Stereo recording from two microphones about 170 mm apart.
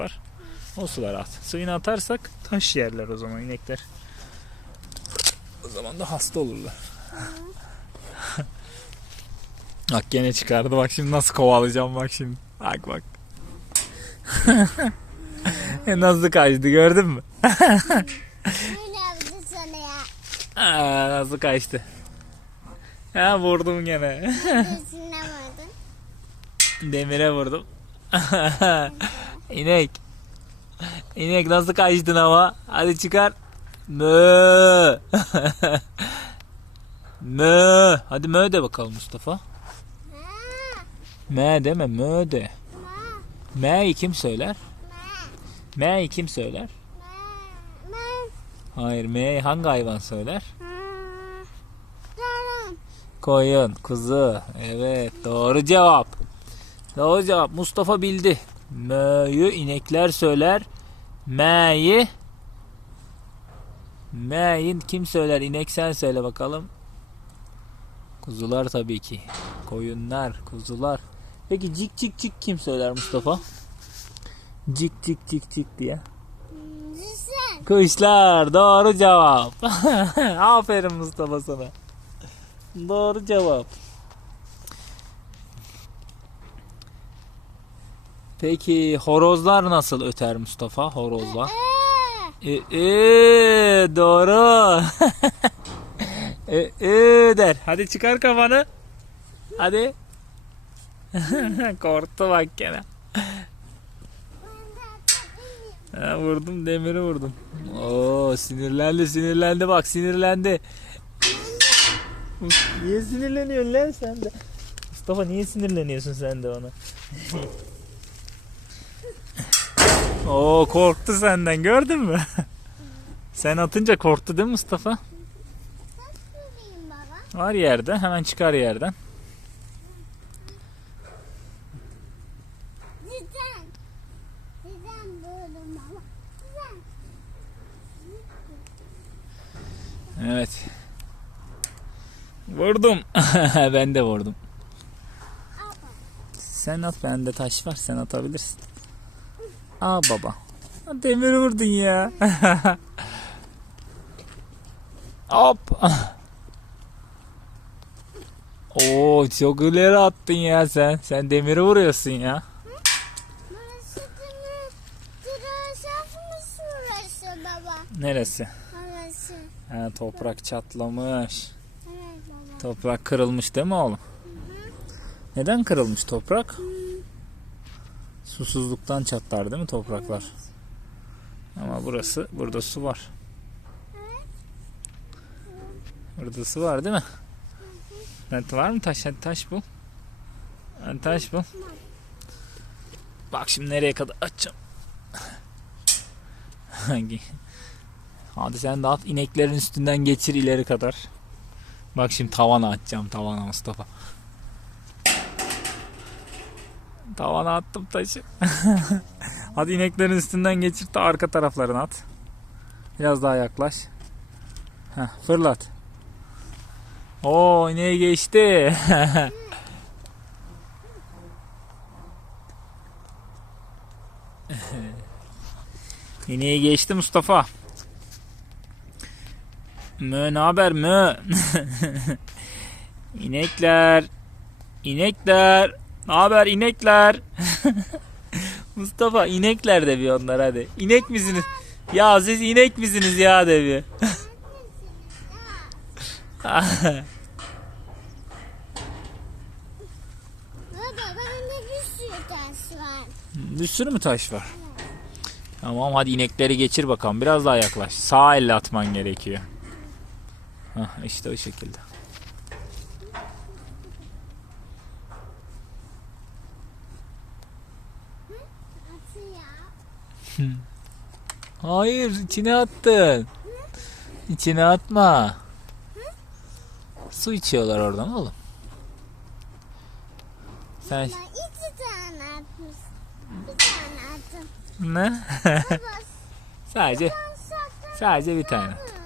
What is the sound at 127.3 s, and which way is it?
Speech, 20° left (ahead or behind).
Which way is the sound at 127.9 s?
25° left (ahead or behind).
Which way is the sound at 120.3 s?
5° right (ahead or behind).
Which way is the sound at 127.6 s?
5° left (ahead or behind).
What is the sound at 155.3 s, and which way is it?
A man's voice, 25° left (ahead or behind).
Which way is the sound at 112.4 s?
25° left (ahead or behind).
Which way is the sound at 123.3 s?
5° left (ahead or behind).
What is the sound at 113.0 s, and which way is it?
Speech, 10° left (ahead or behind).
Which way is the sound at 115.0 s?
5° left (ahead or behind).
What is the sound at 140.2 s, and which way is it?
Speech, 15° left (ahead or behind).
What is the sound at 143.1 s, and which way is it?
Speech, 30° left (ahead or behind).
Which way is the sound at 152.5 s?
20° left (ahead or behind).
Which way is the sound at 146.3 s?
20° right (ahead or behind).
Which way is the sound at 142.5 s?
45° left (ahead or behind).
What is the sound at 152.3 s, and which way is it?
Speech, centre (ahead or behind).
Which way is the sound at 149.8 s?
20° right (ahead or behind).